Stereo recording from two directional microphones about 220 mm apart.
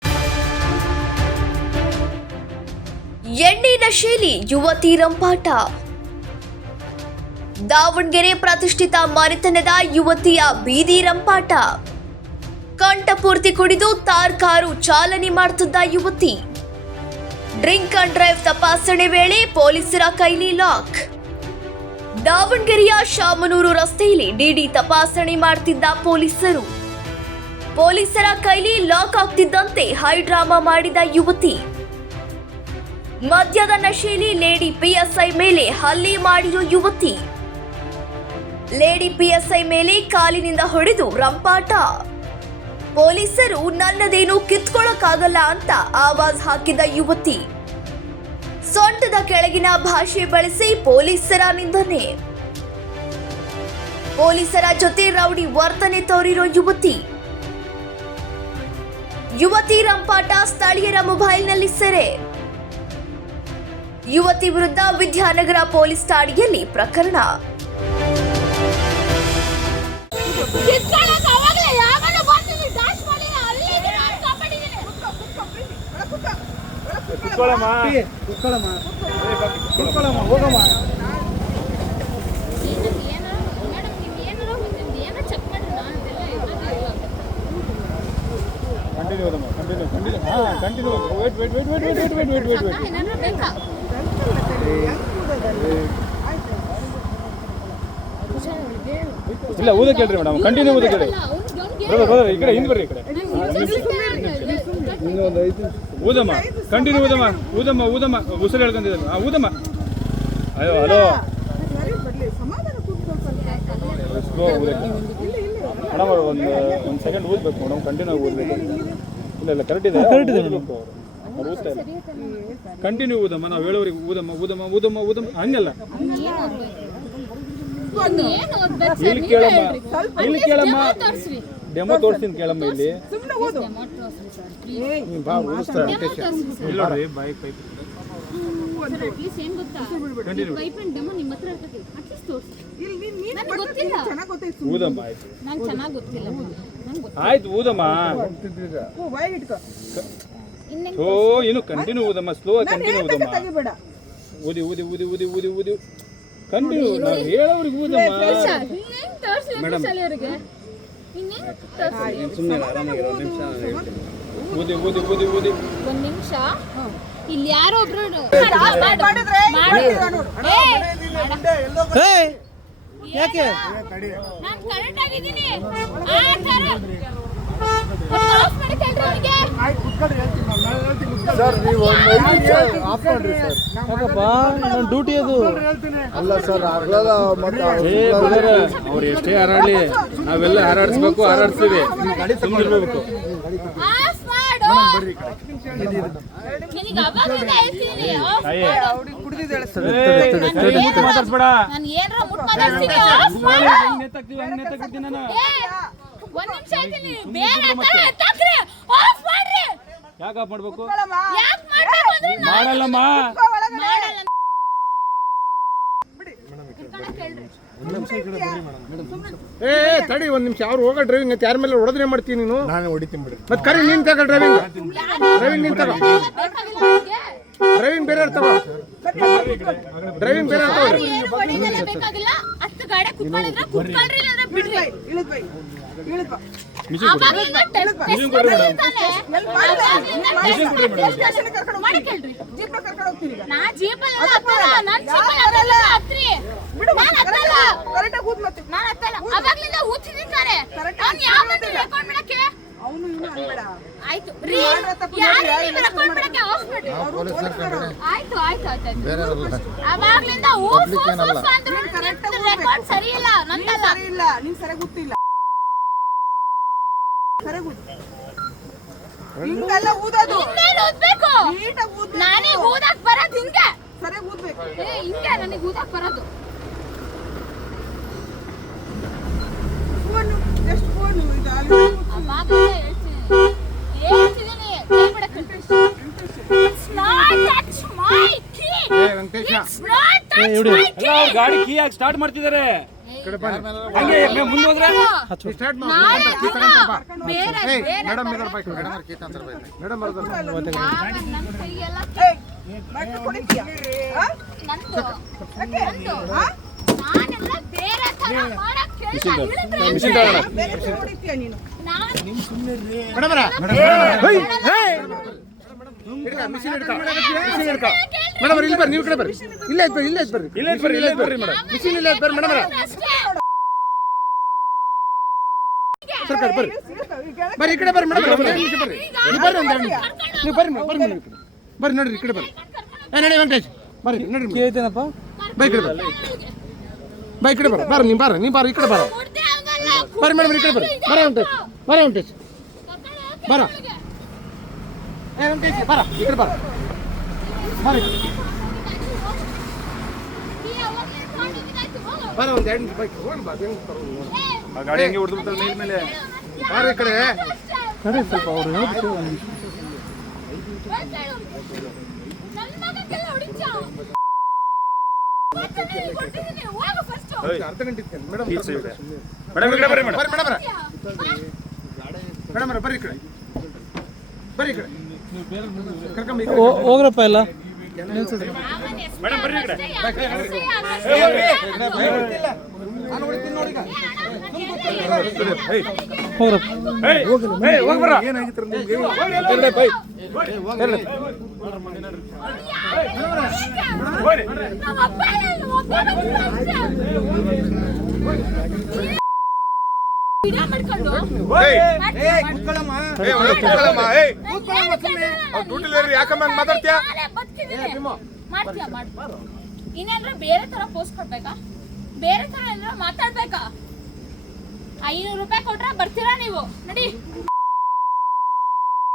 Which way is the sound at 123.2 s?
25° right (ahead or behind).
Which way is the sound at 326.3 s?
Centre (ahead or behind).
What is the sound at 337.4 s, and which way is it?
Speech, 25° right (ahead or behind).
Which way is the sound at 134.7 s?
20° right (ahead or behind).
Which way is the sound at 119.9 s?
30° right (ahead or behind).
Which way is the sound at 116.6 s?
15° right (ahead or behind).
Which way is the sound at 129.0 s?
20° right (ahead or behind).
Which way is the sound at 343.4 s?
25° right (ahead or behind).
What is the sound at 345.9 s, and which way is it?
Speech, 20° right (ahead or behind).